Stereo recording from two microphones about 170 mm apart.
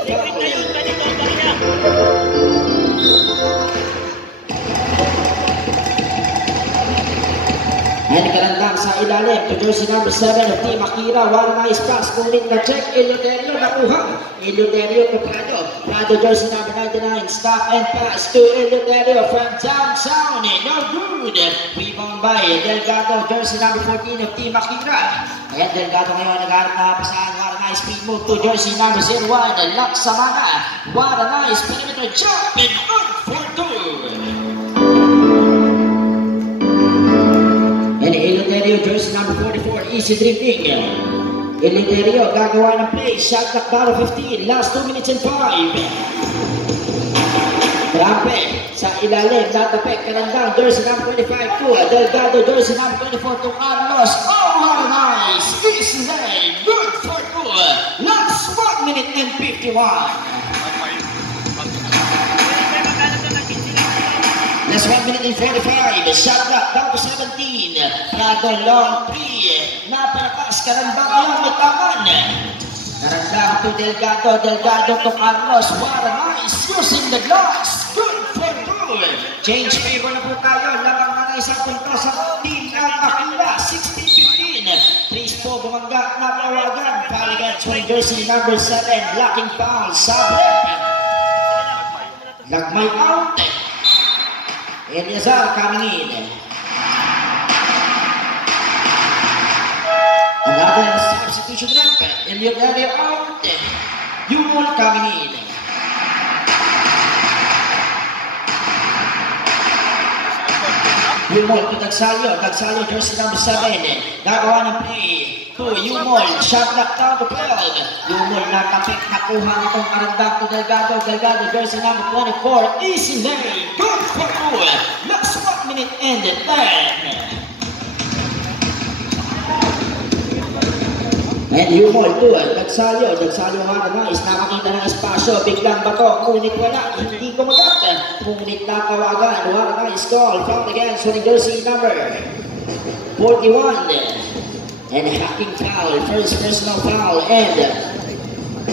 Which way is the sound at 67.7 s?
45° right (ahead or behind).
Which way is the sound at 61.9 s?
70° right (ahead or behind).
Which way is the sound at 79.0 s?
75° right (ahead or behind).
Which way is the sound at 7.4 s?
55° right (ahead or behind).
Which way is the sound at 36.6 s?
50° right (ahead or behind).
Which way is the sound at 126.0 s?
40° right (ahead or behind).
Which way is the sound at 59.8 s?
55° right (ahead or behind).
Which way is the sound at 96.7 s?
50° right (ahead or behind).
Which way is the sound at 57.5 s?
35° right (ahead or behind).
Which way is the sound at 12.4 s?
55° right (ahead or behind).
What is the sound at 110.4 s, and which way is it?
Vehicle, 55° right (ahead or behind).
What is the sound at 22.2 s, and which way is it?
Speech, 40° right (ahead or behind).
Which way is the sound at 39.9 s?
80° right.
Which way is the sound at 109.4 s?
55° right (ahead or behind).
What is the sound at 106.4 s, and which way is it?
Music, 55° right (ahead or behind).